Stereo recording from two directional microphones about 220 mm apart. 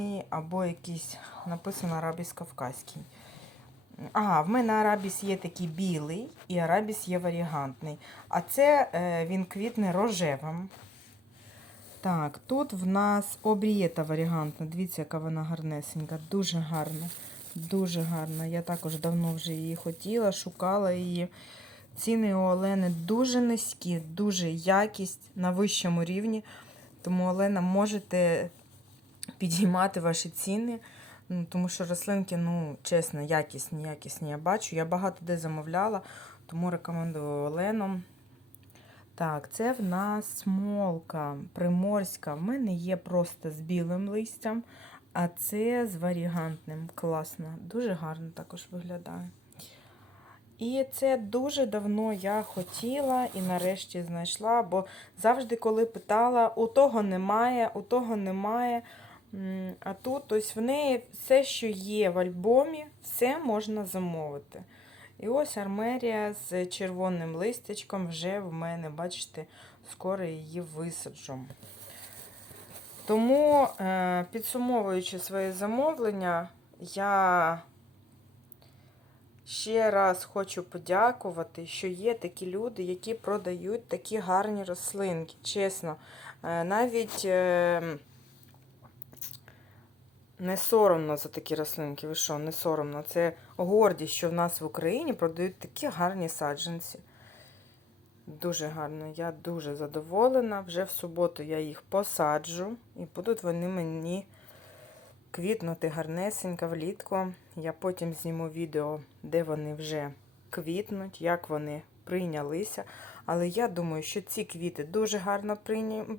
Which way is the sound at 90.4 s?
5° left (ahead or behind).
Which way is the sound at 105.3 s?
10° left (ahead or behind).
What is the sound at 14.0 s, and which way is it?
Speech, 5° right (ahead or behind).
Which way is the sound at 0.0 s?
Centre (ahead or behind).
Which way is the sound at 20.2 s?
Centre (ahead or behind).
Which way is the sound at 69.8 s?
Centre (ahead or behind).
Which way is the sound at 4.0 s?
Centre (ahead or behind).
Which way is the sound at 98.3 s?
10° left (ahead or behind).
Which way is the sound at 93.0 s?
5° left (ahead or behind).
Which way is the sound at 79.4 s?
Centre (ahead or behind).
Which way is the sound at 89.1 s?
5° left (ahead or behind).